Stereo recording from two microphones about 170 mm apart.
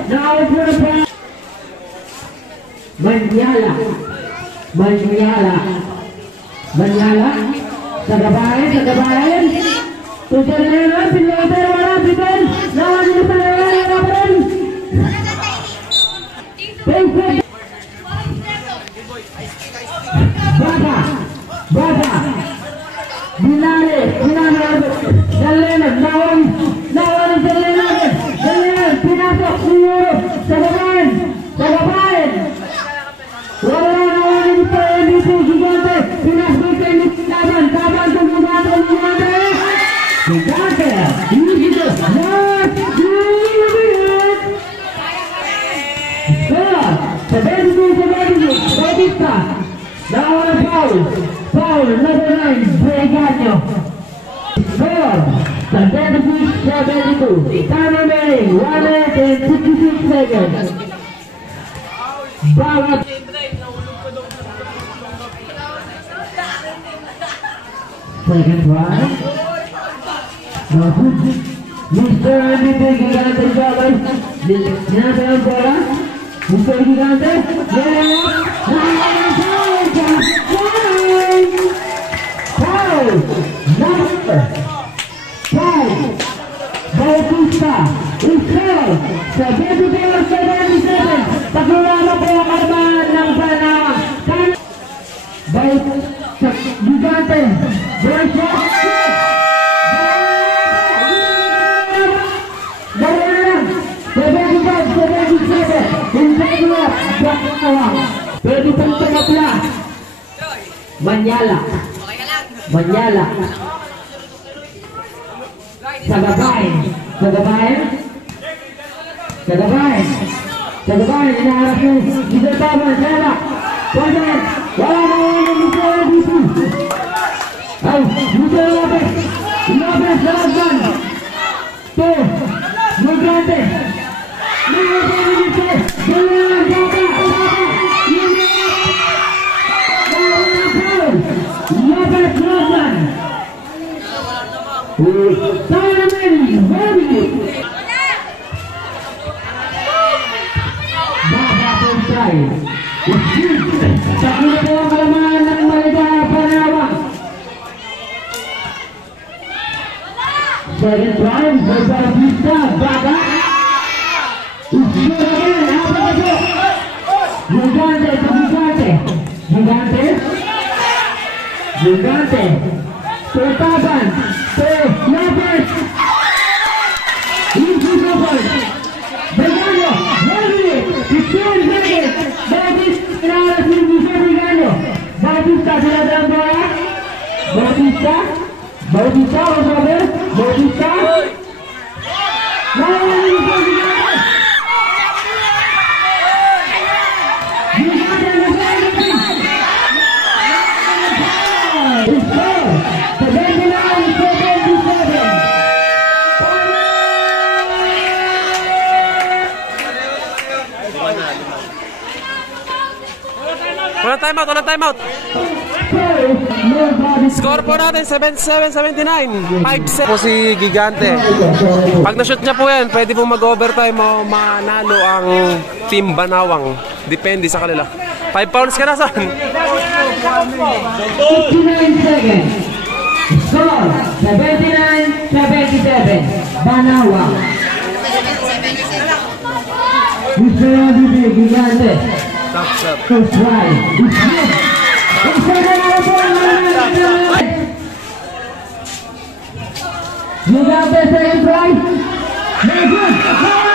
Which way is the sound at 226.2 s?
15° left (ahead or behind).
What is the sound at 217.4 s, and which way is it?
Speech, 25° left (ahead or behind).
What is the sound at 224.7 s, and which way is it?
Speech, 30° left (ahead or behind).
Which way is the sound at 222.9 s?
20° left (ahead or behind).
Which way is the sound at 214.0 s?
10° right (ahead or behind).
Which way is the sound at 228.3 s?
5° right (ahead or behind).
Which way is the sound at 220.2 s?
25° right (ahead or behind).